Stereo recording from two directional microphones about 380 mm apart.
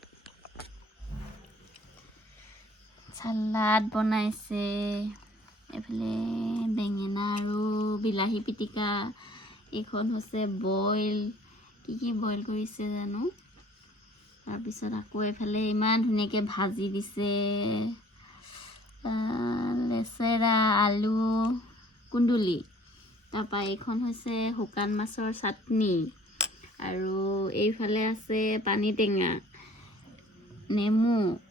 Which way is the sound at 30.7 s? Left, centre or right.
Centre.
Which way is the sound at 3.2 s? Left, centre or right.
Centre.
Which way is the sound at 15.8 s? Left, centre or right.
Centre.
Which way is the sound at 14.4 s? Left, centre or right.
Centre.